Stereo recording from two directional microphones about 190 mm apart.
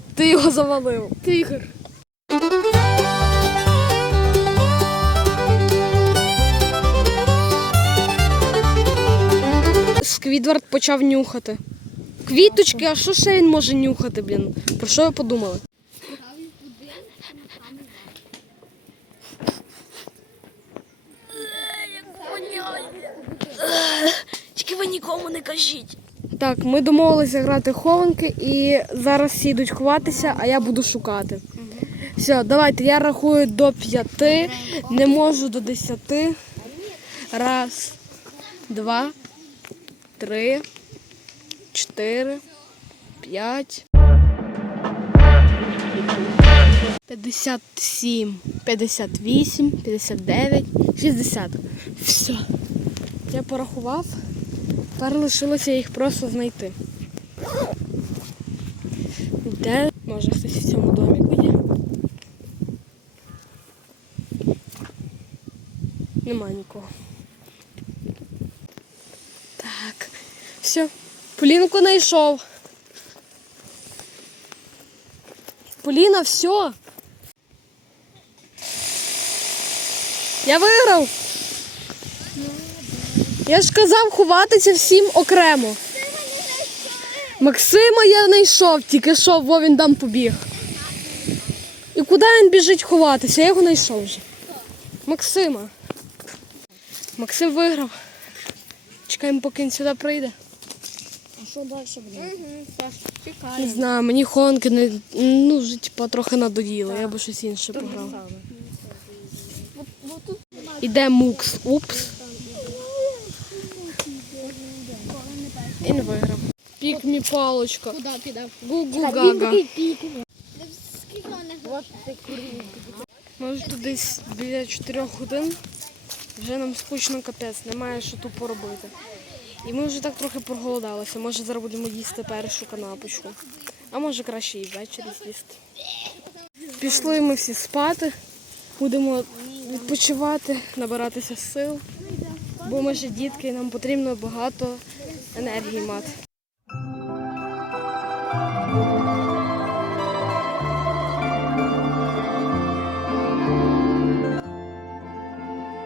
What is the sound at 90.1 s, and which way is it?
Speech, 10° right (ahead or behind).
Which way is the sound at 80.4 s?
5° right (ahead or behind).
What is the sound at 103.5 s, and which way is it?
Speech, 25° right (ahead or behind).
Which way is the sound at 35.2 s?
10° left (ahead or behind).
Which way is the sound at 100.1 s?
25° right (ahead or behind).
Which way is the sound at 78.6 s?
40° right (ahead or behind).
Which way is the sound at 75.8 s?
15° right (ahead or behind).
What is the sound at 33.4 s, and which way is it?
Speech, centre (ahead or behind).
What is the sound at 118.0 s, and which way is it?
Speech, 50° right (ahead or behind).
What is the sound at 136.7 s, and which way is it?
Speech, 15° right (ahead or behind).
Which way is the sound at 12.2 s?
Centre (ahead or behind).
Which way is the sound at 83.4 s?
15° right (ahead or behind).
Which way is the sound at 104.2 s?
25° left (ahead or behind).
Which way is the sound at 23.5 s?
Centre (ahead or behind).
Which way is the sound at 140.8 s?
Centre (ahead or behind).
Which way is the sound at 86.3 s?
35° right (ahead or behind).